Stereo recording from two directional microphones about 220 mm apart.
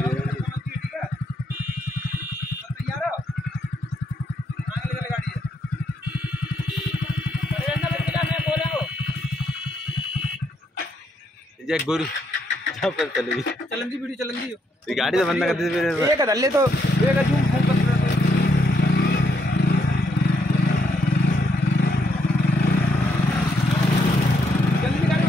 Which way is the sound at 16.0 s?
15° right (ahead or behind).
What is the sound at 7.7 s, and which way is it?
Music, 5° right (ahead or behind).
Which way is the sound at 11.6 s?
Centre (ahead or behind).